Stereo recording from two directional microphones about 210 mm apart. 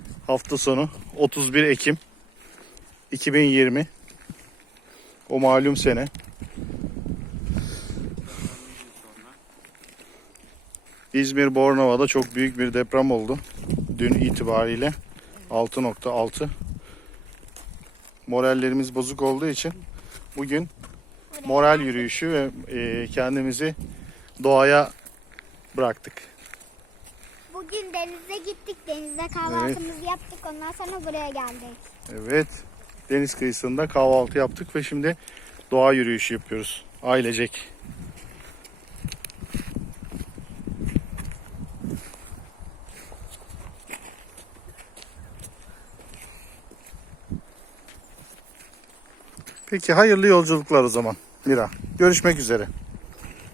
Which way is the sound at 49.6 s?
10° left (ahead or behind).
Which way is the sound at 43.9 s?
40° right (ahead or behind).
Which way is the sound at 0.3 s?
15° left (ahead or behind).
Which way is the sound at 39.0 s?
45° right (ahead or behind).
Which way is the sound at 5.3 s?
15° left (ahead or behind).